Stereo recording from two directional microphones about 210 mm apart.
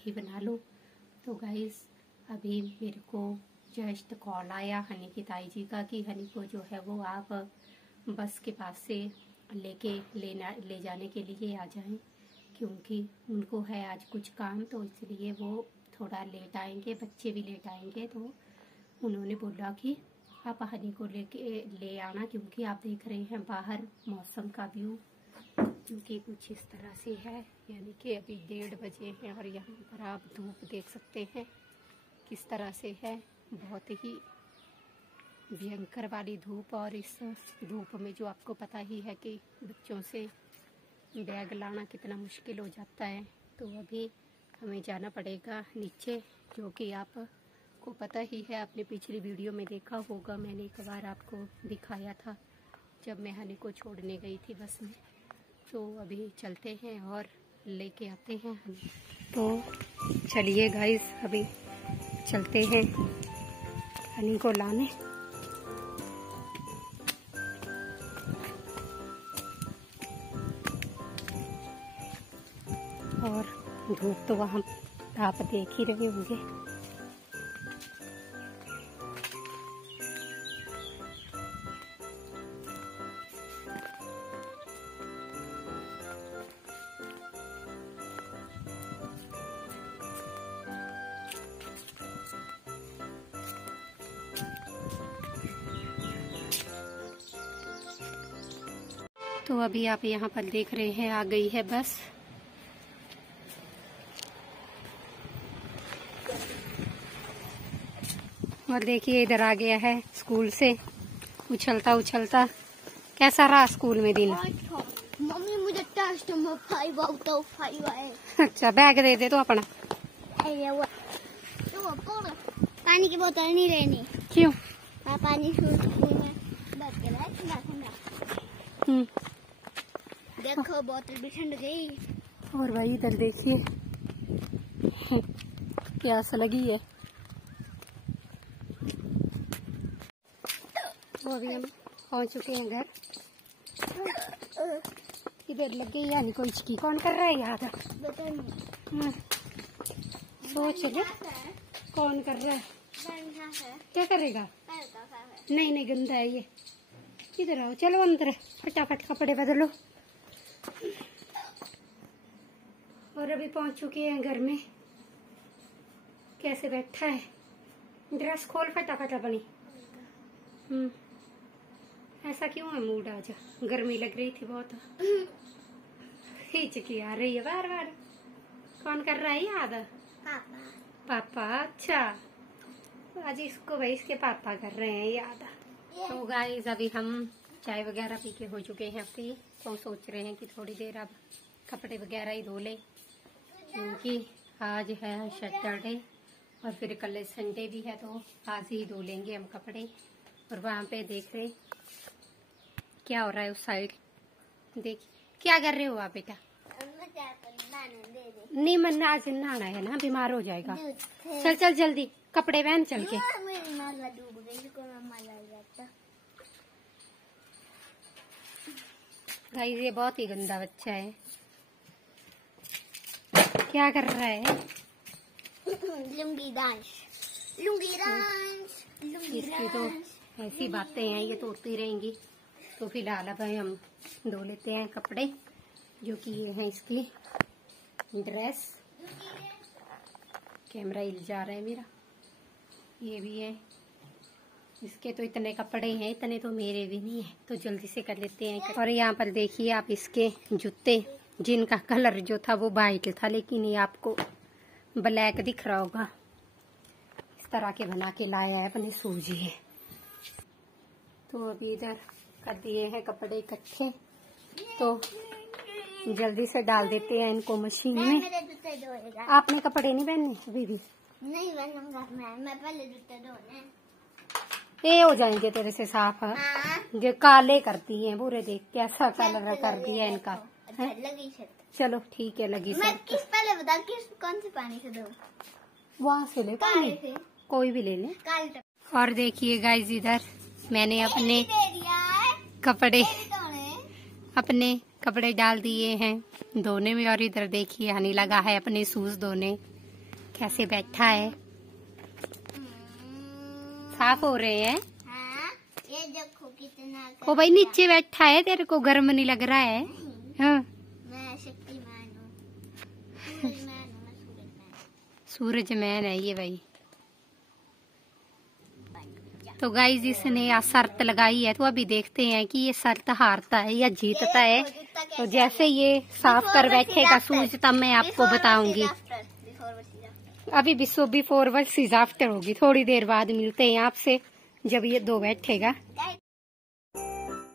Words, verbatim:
ही बना लो। तो गाइस अभी मेरे को जस्ट कॉल आया हनी की ताई जी का कि हनी को जो है वो आप बस के पास से लेके लेना ले जाने के लिए आ जाएं, क्योंकि उनको है आज कुछ काम, तो इसलिए वो थोड़ा लेट आएंगे, बच्चे भी लेट आएंगे। तो उन्होंने बोला कि आप हनी को लेके ले आना, क्योंकि आप देख रहे हैं बाहर मौसम का व्यू क्योंकि कुछ इस तरह से है, यानी कि अभी डेढ़ बजे हैं और यहाँ पर आप धूप देख सकते हैं किस तरह से है, बहुत ही भयंकर वाली धूप। और इस धूप में जो आपको पता ही है कि बच्चों से बैग लाना कितना मुश्किल हो जाता है। तो अभी हमें जाना पड़ेगा नीचे, जो कि आपको पता ही है, आपने पिछली वीडियो में देखा होगा, मैंने एक बार आपको दिखाया था जब मैं हनी को छोड़ने गई थी बस में। तो अभी चलते हैं और लेके आते हैं हनी। तो चलिए गाइस अभी चलते हैं हनी को लाने। और धूप तो वहाँ आप देख ही रहे होंगे। तो अभी आप यहाँ पर देख रहे हैं आ गई है बस। और देखिए इधर आ गया है स्कूल से उछलता उछलता। कैसा रहा स्कूल में दिन? मम्मी मुझे टेस्ट में फाइव आउट ऑफ फाइव आए। अच्छा बैग दे दे तो अपना। वो तो पानी की बोतल नहीं लेनी। क्यों? पानी स्कूल में बैठ के लाए ठंडा ठंडा। देखो बोतल भी ठंड गई। और भाई इधर देखिए प्यास लगी है। तो अभी हम पहुंच चुके हैं घर। इधर लग गई यानी कोई चिकी कौन कर रहा है याद? सोच ले कौन कर रहा है? क्या करेगा? नहीं नहीं गंदा है ये। इधर आओ, चलो अंदर फटाफट कपड़े बदलो। और अभी पहुंच चुके हैं घर में। कैसे बैठा है, ड्रेस खोल फटाफट अपनी। हम्म ऐसा क्यों है मूड आज? गर्मी लग रही थी बहुत। हिचकी आ रही है बार बार। कौन कर रहा है याद? पापा। पापा, अच्छा। आज इसको भाई इसके पापा कर रहे हैं याद। तो गाइस अभी हम चाय वगैरह पी के हो चुके हैं फ्री, तो सोच रहे हैं कि थोड़ी देर अब कपड़े वगैरह ही धो ले, क्योंकि आज है सैटरडे और फिर कल संडे भी है, तो आज ही धो लेंगे हम कपड़े। और वहाँ पे देख रहे क्या हो रहा है उस साइड। देख क्या कर रहे हो आप बेटा? नहीं मन आज नहाना है ना, बीमार हो जाएगा। चल चल जल्दी कपड़े पहन चल के। गाइस ये बहुत ही गंदा बच्चा है। क्या कर रहा है? Lungi dance, lungi dance, lungi dance. तो ऐसी बातें हैं, ये तो होती रहेंगी। तो फिलहाल अब हम धो लेते हैं कपड़े, जो कि ये है इसकी ड्रेस। कैमरा हिल जा रहा है मेरा। ये भी है इसके। तो इतने कपड़े हैं, इतने तो मेरे भी नहीं है, तो जल्दी से कर लेते हैं। और यहाँ पर देखिए आप इसके जूते, जिनका कलर जो था वो वाइट था, लेकिन ये आपको ब्लैक दिख रहा होगा। इस तरह के बना के लाया है अपने सूजी है। तो अभी इधर कर दिए हैं कपड़े इकट्ठे, तो जल्दी से डाल देते हैं इनको मशीन में। आपने कपड़े नहीं पहनने अभी भी? नहीं पहनूंगा मैं, मैं पहले जूते धोने। ये हो जाएंगे तेरे से साफ। हाँ। जो काले करती हैं पूरे, देख कैसा कलर कर दिया इनका। अच्छा, लगी छत। चलो ठीक है लगी। मैं किस पहले बता किस कौन से पानी से धो? वहाँ से ले पानी, कोई भी ले ले। और देखिए गाइस इधर मैंने अपने कपड़े अपने कपड़े डाल दिए हैं धोने में। और इधर देखिए हनी लगा है अपने शूज धोने, कैसे बैठा है। साफ हो रहे हैं। हाँ, ये देखो कितना। ओ भाई नीचे बैठा है, तेरे को गर्म नहीं लग रहा है? हाँ। मैं शक्तिमान हूँ। सूरज मैन है ये भाई। तो गाइस इसने यहाँ शर्त लगाई है, तो अभी देखते हैं कि ये शर्त हारता है या जीतता है। तो जैसे ये साफ कर बैठेगा शूज, तब मैं आपको बताऊंगी। अभी बिसो बिफोर वर्सेस आफ्टर होगी, थोड़ी देर बाद मिलते हैं आपसे जब ये दो बैठेगा।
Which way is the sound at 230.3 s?
5° left (ahead or behind).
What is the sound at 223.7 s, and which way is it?
A woman's voice, 5° right (ahead or behind).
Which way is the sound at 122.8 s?
40° right (ahead or behind).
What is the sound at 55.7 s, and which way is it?
A woman's voice, centre (ahead or behind).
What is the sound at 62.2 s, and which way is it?
Speech, 20° left (ahead or behind).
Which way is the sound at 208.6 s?
5° right (ahead or behind).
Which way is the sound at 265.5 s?
5° left (ahead or behind).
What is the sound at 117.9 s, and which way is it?
Speech, 10° right (ahead or behind).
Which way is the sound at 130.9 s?
35° left (ahead or behind).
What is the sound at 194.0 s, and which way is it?
A woman's voice, centre (ahead or behind).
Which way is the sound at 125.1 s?
30° right (ahead or behind).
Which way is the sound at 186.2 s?
Centre (ahead or behind).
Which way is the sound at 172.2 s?
10° right (ahead or behind).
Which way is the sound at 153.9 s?
40° left (ahead or behind).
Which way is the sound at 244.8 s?
Centre (ahead or behind).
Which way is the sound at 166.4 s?
15° right (ahead or behind).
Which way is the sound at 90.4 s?
Centre (ahead or behind).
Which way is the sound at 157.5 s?
40° left (ahead or behind).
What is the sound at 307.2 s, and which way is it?
A woman's voice, centre (ahead or behind).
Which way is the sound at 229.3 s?
35° left (ahead or behind).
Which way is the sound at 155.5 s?
45° left (ahead or behind).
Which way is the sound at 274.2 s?
10° left (ahead or behind).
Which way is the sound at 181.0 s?
5° right (ahead or behind).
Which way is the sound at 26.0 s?
5° left (ahead or behind).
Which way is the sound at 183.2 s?
15° right (ahead or behind).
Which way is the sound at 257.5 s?
10° left (ahead or behind).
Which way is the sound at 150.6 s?
25° left (ahead or behind).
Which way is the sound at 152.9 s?
Centre (ahead or behind).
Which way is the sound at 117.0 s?
25° right (ahead or behind).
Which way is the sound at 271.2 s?
35° right (ahead or behind).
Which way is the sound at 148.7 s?
10° left (ahead or behind).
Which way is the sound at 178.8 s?
10° right (ahead or behind).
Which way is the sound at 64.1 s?
10° left (ahead or behind).